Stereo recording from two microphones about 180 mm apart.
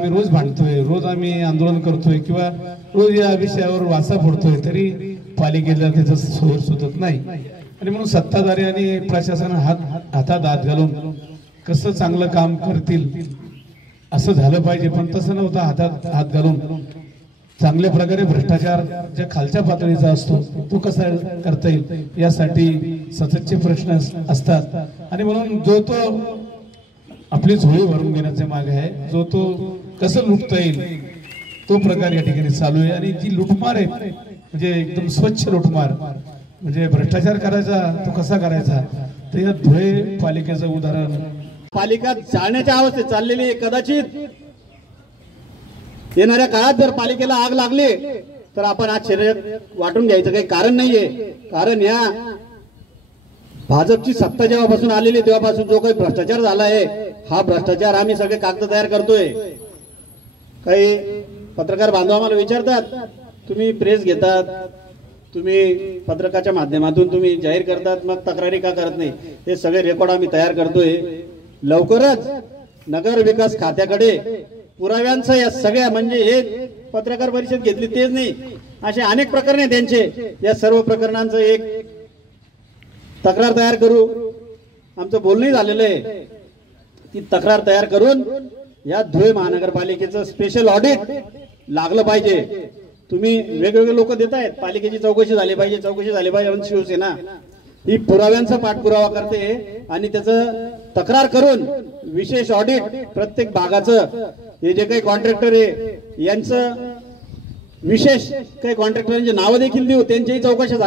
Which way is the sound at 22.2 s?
50° right (ahead or behind).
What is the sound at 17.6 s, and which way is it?
A man's voice, 50° right (ahead or behind).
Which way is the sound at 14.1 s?
50° right (ahead or behind).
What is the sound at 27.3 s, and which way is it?
A man's voice, 50° right (ahead or behind).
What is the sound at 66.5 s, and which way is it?
A man's voice, 60° right (ahead or behind).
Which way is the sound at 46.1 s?
60° right (ahead or behind).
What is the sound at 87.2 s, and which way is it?
A man's voice, 60° right (ahead or behind).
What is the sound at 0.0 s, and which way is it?
A man's voice, 45° right (ahead or behind).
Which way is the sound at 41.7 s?
60° right (ahead or behind).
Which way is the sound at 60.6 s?
60° right (ahead or behind).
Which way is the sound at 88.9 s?
60° right (ahead or behind).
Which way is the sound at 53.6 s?
60° right (ahead or behind).